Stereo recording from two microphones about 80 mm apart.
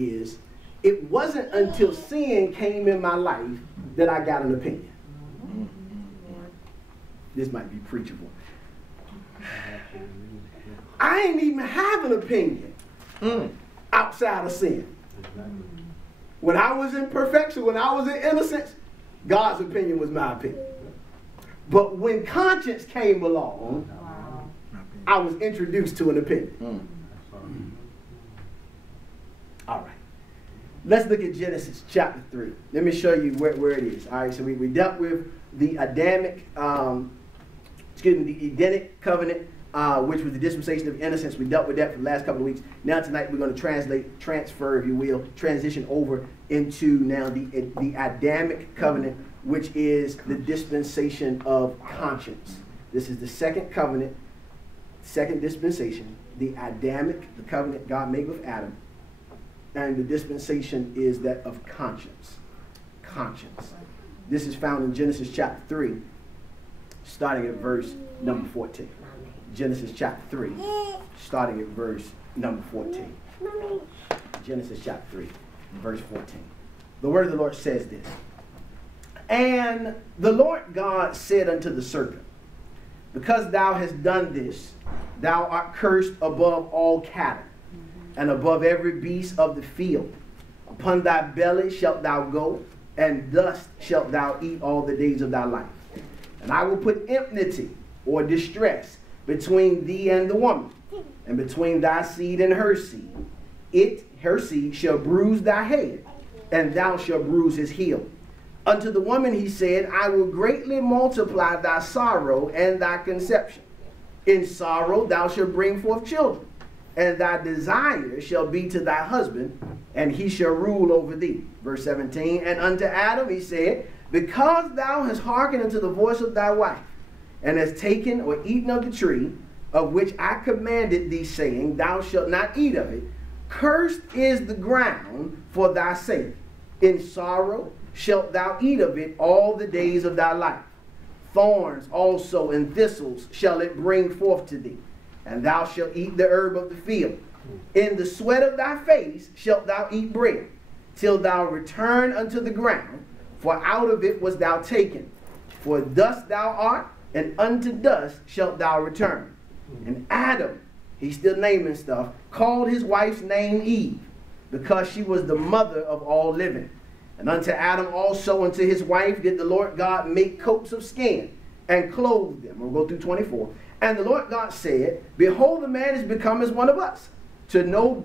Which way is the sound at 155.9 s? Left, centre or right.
Centre.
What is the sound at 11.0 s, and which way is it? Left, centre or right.
A man's voice, centre.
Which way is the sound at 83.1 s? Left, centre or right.
Centre.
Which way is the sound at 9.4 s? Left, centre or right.
Centre.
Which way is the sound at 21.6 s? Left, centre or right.
Centre.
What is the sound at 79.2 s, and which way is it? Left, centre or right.
Speech, centre.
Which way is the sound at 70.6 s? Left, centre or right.
Right.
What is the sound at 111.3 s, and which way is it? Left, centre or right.
Speech, centre.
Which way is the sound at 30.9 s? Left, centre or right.
Centre.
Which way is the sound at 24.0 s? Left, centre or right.
Centre.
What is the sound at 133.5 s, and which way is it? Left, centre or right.
Speech, centre.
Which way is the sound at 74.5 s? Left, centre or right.
Centre.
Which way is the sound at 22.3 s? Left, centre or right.
Centre.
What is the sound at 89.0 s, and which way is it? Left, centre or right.
Speech, centre.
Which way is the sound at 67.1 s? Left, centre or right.
Centre.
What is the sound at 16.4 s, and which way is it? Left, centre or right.
A man's voice, centre.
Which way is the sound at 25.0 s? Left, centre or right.
Centre.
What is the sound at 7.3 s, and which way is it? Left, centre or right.
A man's voice, centre.